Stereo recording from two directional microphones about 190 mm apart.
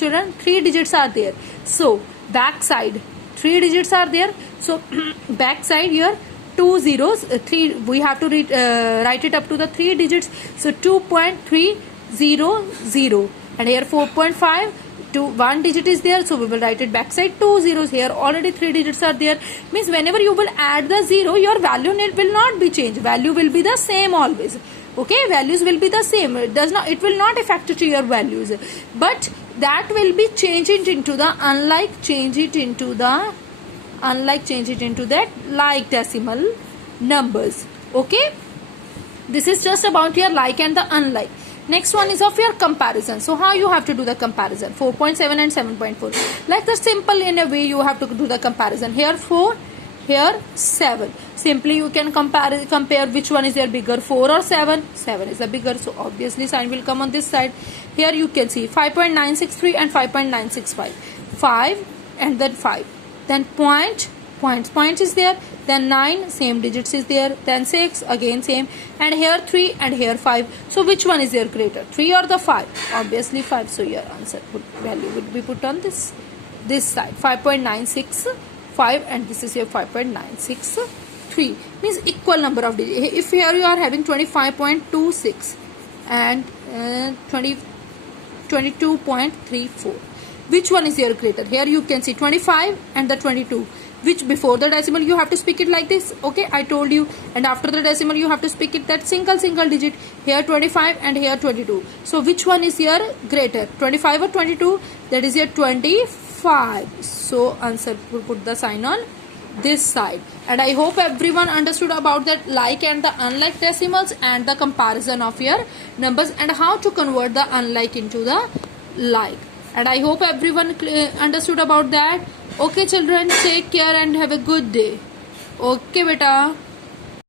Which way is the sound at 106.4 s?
20° left (ahead or behind).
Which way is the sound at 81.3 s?
15° left (ahead or behind).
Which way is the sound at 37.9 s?
15° left (ahead or behind).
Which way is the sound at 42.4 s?
15° left (ahead or behind).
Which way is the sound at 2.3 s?
15° left (ahead or behind).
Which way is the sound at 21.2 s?
10° left (ahead or behind).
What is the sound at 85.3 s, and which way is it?
A woman's voice, 20° left (ahead or behind).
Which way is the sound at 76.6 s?
15° left (ahead or behind).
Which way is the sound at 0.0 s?
15° left (ahead or behind).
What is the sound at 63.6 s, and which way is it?
A woman's voice, 15° left (ahead or behind).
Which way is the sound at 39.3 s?
10° left (ahead or behind).